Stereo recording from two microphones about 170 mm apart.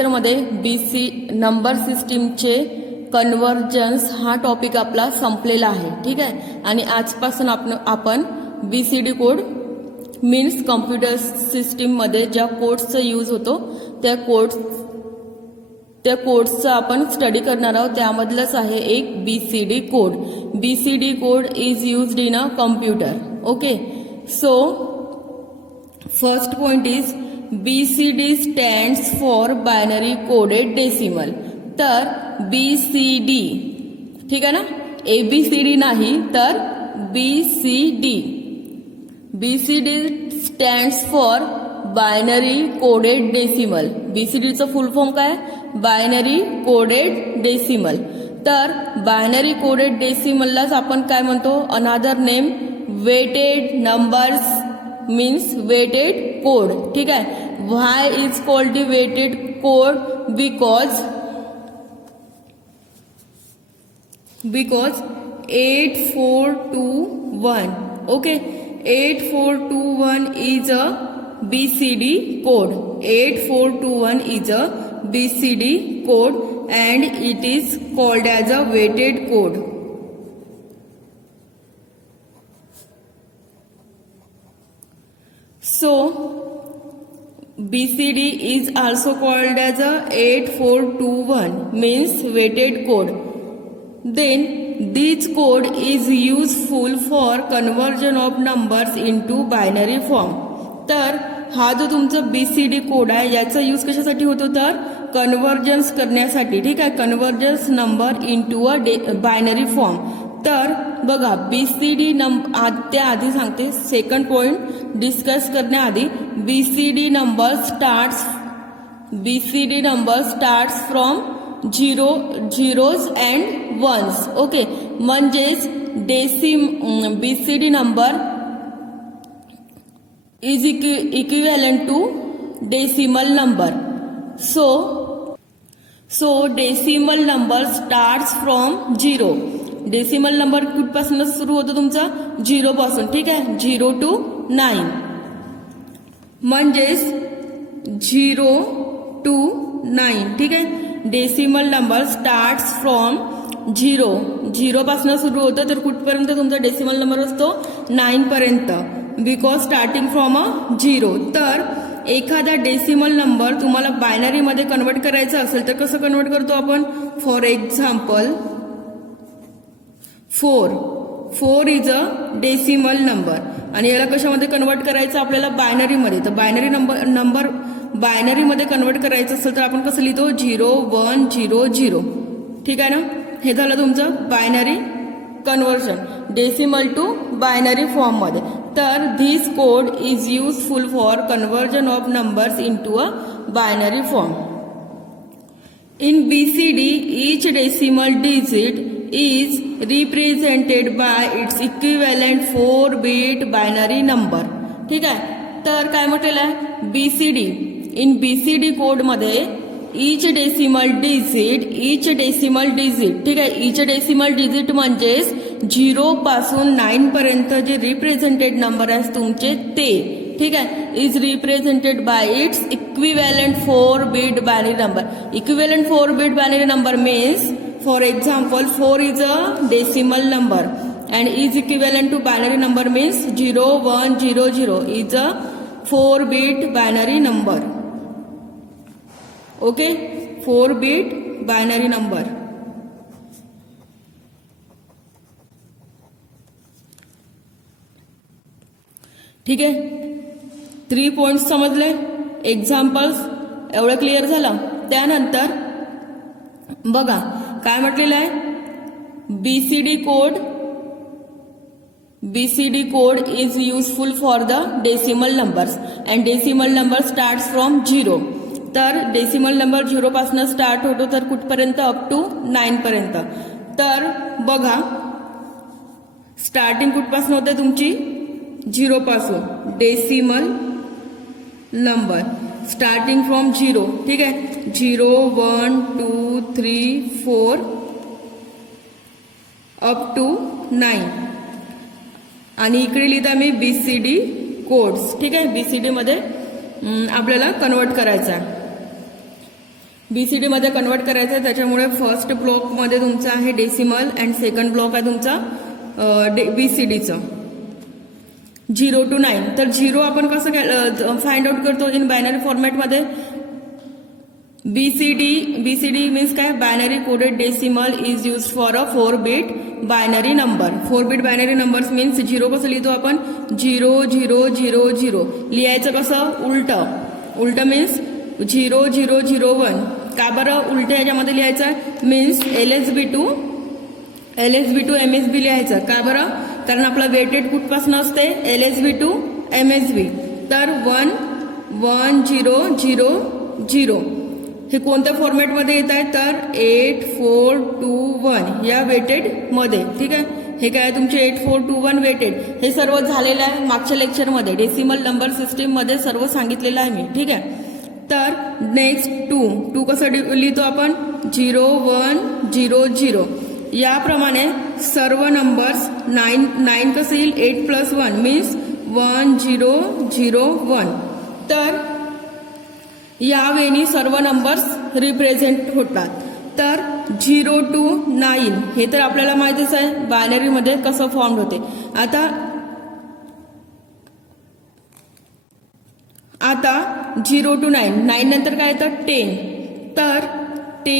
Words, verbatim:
मध्ये B C number सिस्टीमचे convergence हा टॉपिक आपला संपलेला आहे. ठीक आहे. आणि आजपासून आपण आपण B C D code means computer system मध्ये ज्या कोड्सचा यूज होतो त्या कोड्स त्या कोड्सचा आपण स्टडी करणार आहोत. त्यामधलंच आहे एक B C D code. B C D code is used in a computer. Okay. So first point is B C D stands for binary coded decimal. तर बी सी डी, ठीक आहे ना, ए बी सी डी नाही तर B C D. B C D stands for binary coded decimal. B C डीचं full form काय? Binary coded decimal. तर binary coded डेसिमललाच आपण काय म्हणतो? अनादर name weighted numbers means weighted code. ठीक आहे. व्हाय is called the weighted code? Because because at four to one. Okay. Eight four to one is a B C D code. eight four two one is a B C D code and it is called as a weighted code. So B C D is also called as a eight four two one means weighted code. Then this code is useful for conversion of numbers into binary form. तर हा जो तुमचा B C D code आहे याचा use कशासाठी होतो? तर convergence करण्यासाठी. ठीक आहे. Convergence number into a binary form. तर बघा बी सी डी नंबर त्याआधी सांगते सेकंड पॉइंट डिस्कस करण्याआधी B C D number starts B C D number starts from zero zeros and once. Okay. म्हणजेच डेसिम B C D number is equivalent to decimal number. So, so decimal number starts from zero. Decimal number कुठपासून सुरू होतो तुमचा? Zero पासून. ठीक आहे. Zero to nine. म्हणजेच zero to nine. ठीक आहे. Decimal number starts from zero. Zero पासून सुरू होतं तर कुठपर्यंत तुमचा डेसिमल नंबर असतो? नाईन पर्यंत. Because starting from a zero. तर एखादा डेसिमल नंबर तुम्हाला बायनरी मध्ये कन्वर्ट करायचा असेल तर कसं कन्वर्ट करतो आपण? For example four. Four is a decimal number आणि याला कशामध्ये कन्वर्ट करायचं आपल्याला? बायनरी मध्ये. तर बायनरी नंबर नंबर बायनरी मध्ये कन्वर्ट करायचं असेल तर आपण कसं लिहितो? Zero one zero zero. ठीक आहे ना. हे झालं तुमचं binary conversion decimal to binary form मध्ये. तर this code is useful for conversion of numbers into a binary form. In B C D, each decimal digit is represented by its equivalent four bit binary number. ठीक आहे. तर काय म्हटलेलं आहे B C D. In B C D code मध्ये each decimal digit, each decimal digit, ठीक आहे. each decimal digit म्हणजेच झिरो पासून नाइन पर्यंत जे रिप्रेझेंटेड नंबर आहेत तुमचे ते, ठीक आहे, is represented by its equivalent four bit binary number. Equivalent four bit binary number means, for example, four is a decimal number and is equivalent to binary number means zero one zero zero is a four bit binary number. Okay, four bit binary number. ठीक आहे. Three points समजले, examples एवढं clear झालं. त्यानंतर बघा काय म्हटलेलं आहे, BCD code. BCD code is useful for the decimal numbers and decimal number start from zero. तर डेसिमल नंबर झिरो पासून स्टार्ट होतो तर कुठपर्यंत, अप टू नाइन पर्यंत. तर बघा स्टार्टिंग कुठपासून होते तुमची, झिरो पासून. Decimal number starting from zero, ठीक आहे. Zero one two three four up to nine. आणि इकडे लिहिता मी बीसीडी कोड्स, ठीक आहे. बीसीडी मध्ये आपल्याला कन्वर्ट करायचं आहे. बीसीडी मध्ये कन्वर्ट करायचं आहे, त्याच्यामुळे फर्स्ट ब्लॉक मध्ये तुमचा आहे डेसिमल अँड सेकंड ब्लॉक आहे तुमचा बीसीडीचं झिरो टू नाइन. तर झिरो आपण कसं फाइंड आउट करतो इन बायनरी फॉर्मॅटमध्ये, बीसीडी. बीसीडी मीन्स काय, binary coded decimal is use for a four bit binary number. Four bit binary numbers means zero कसं लिहितो आपण, झिरो झिरो झिरो झिरो. लिहायचं कसं, उलट. उलट means zero zero zero one. का बरं उलट याच्यामध्ये लिहायचं, means L S B to L S B to M S बी लिहायचं. का बरं, कारण आपलं वेटेड कुठपासून असते, L S B to M S बी. तर one one zero zero zero हे कोणत्या फॉर्मॅटमध्ये येत आहे, तर एट फोर टू वन या वेटेड मध्ये, ठीक आहे. हे काय तुमचे eight four to one weighted. हे सर्व झालेलं आहे मागच्या लेक्चरमध्ये, डेसिमल नंबर सिस्टीम मध्ये सर्व सांगितलेलं आहे मी, ठीक आहे. तर नेक्स्ट टू टू कसं लिहितो आपण, झिरो वन झिरो झिरो. याप्रमाणे सर्व नंबर्स नाइन नाइन कसं येईल, eight plus one means one zero zero one. तर यावेळी सर्व नंबर्स रिप्रेझेंट होतात. तर झिरो टू नाइन हे तर आपल्याला माहितीच आहे बायनरीमध्ये कसं फॉर्म होते. आता आता झिरो टू नाइन, नाइन नंतर काय येतं टेन. तर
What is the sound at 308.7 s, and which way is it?
A woman's voice, 45° right (ahead or behind).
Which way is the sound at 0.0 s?
30° right (ahead or behind).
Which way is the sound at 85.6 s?
40° right (ahead or behind).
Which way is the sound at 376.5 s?
50° right (ahead or behind).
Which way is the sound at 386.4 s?
45° right (ahead or behind).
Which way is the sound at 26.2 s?
45° right (ahead or behind).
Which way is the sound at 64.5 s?
50° right (ahead or behind).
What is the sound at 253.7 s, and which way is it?
Speech, 40° right (ahead or behind).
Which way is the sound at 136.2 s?
40° right (ahead or behind).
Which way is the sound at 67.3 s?
40° right (ahead or behind).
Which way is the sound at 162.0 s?
45° right (ahead or behind).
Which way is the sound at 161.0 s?
50° right (ahead or behind).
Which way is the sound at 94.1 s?
35° right (ahead or behind).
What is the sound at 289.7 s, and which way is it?
A woman's voice, 50° right (ahead or behind).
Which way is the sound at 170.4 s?
55° right (ahead or behind).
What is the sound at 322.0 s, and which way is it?
A man's voice, 50° right (ahead or behind).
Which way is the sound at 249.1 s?
35° right (ahead or behind).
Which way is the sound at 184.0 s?
50° right (ahead or behind).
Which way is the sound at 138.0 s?
40° right (ahead or behind).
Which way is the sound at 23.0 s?
35° right (ahead or behind).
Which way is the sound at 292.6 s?
50° right (ahead or behind).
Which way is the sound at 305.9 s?
55° right (ahead or behind).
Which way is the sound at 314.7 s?
50° right (ahead or behind).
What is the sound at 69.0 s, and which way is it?
A woman's voice, 50° right (ahead or behind).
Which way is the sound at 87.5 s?
40° right (ahead or behind).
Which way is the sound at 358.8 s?
50° right (ahead or behind).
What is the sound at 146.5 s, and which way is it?
A woman's voice, 45° right (ahead or behind).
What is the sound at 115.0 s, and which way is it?
Music, 35° right (ahead or behind).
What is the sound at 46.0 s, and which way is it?
A woman's voice, 30° right (ahead or behind).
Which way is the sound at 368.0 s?
55° right (ahead or behind).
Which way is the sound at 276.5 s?
45° right (ahead or behind).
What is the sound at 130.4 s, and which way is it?
Music, 35° right (ahead or behind).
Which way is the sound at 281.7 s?
55° right (ahead or behind).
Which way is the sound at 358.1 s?
45° right (ahead or behind).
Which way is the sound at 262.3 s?
35° right (ahead or behind).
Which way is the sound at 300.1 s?
35° right (ahead or behind).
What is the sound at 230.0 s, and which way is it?
A man's voice, 40° right (ahead or behind).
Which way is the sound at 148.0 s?
55° right (ahead or behind).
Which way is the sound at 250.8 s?
40° right (ahead or behind).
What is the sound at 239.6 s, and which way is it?
A man's voice, 35° right (ahead or behind).